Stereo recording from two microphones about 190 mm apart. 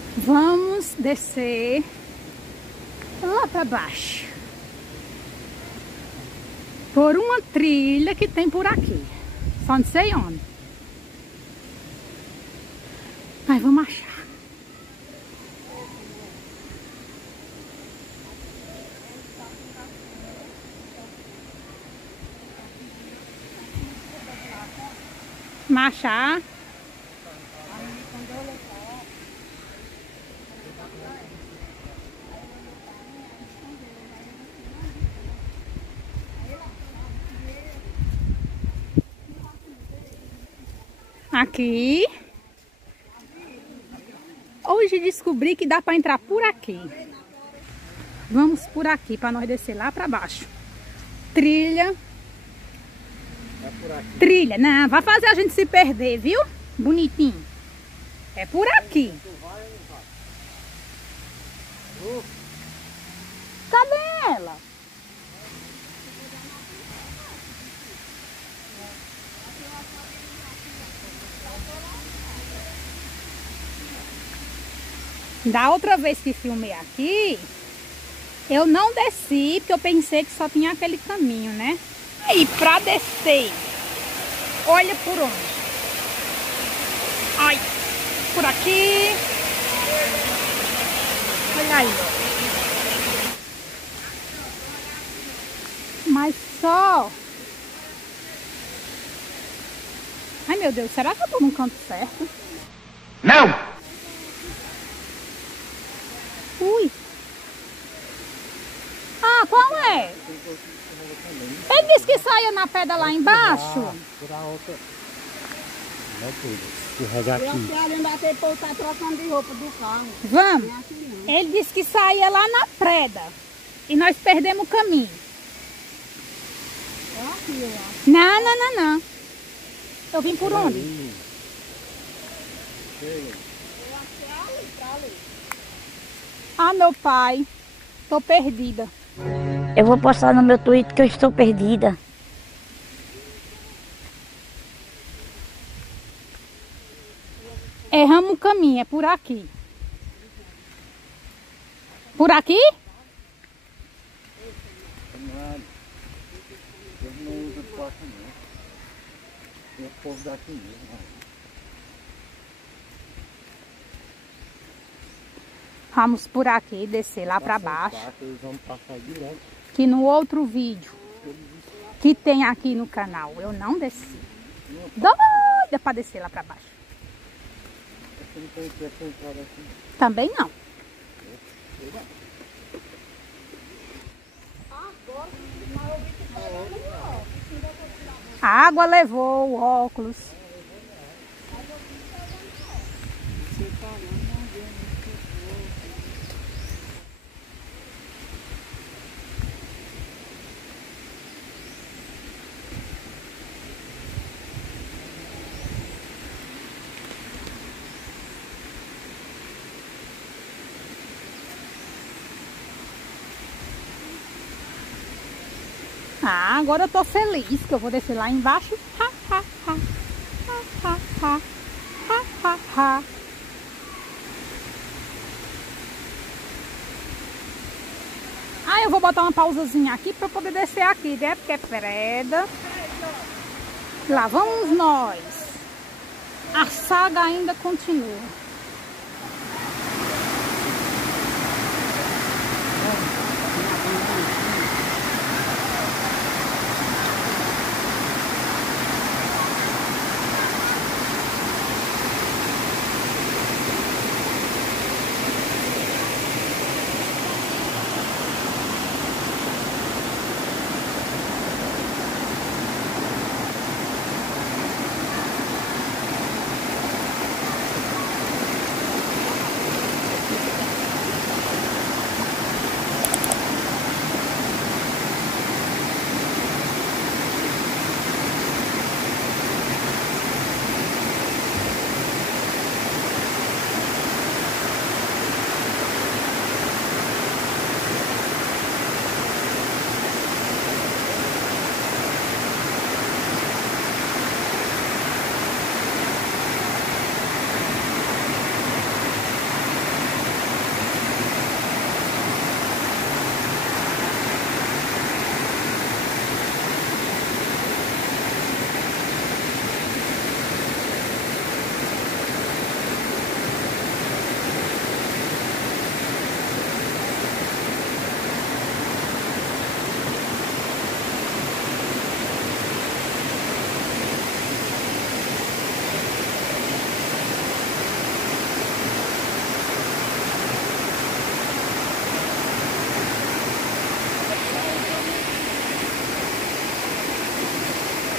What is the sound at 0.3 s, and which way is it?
Speech, 15° right (ahead or behind).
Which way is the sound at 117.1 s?
30° left (ahead or behind).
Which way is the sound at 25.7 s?
Centre (ahead or behind).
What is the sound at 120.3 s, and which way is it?
Speech, 20° right (ahead or behind).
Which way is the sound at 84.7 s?
Centre (ahead or behind).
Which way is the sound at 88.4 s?
Centre (ahead or behind).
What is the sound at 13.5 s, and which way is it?
Speech, 5° right (ahead or behind).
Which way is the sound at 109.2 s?
10° right (ahead or behind).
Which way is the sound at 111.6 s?
15° right (ahead or behind).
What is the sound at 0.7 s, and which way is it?
Speech, centre (ahead or behind).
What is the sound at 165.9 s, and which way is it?
A woman's voice, 5° right (ahead or behind).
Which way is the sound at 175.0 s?
10° right (ahead or behind).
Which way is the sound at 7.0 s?
10° left (ahead or behind).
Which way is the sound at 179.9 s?
15° right (ahead or behind).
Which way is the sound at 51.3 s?
5° right (ahead or behind).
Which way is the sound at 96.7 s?
5° left (ahead or behind).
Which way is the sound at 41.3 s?
5° right (ahead or behind).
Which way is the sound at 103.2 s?
Centre (ahead or behind).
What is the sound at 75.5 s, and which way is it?
Speech, centre (ahead or behind).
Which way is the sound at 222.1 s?
15° right (ahead or behind).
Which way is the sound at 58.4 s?
Centre (ahead or behind).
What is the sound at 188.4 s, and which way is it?
Speech, 10° right (ahead or behind).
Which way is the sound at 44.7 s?
5° right (ahead or behind).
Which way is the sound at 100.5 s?
5° right (ahead or behind).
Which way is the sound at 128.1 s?
10° right (ahead or behind).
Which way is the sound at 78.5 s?
Centre (ahead or behind).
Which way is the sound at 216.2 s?
15° right (ahead or behind).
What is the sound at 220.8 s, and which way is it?
Humming, 15° right (ahead or behind).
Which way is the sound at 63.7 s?
20° left (ahead or behind).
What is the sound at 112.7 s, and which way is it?
Speech, 20° right (ahead or behind).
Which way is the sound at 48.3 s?
5° right (ahead or behind).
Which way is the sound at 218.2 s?
15° right (ahead or behind).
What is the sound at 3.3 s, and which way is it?
Speech, 10° right (ahead or behind).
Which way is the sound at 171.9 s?
10° right (ahead or behind).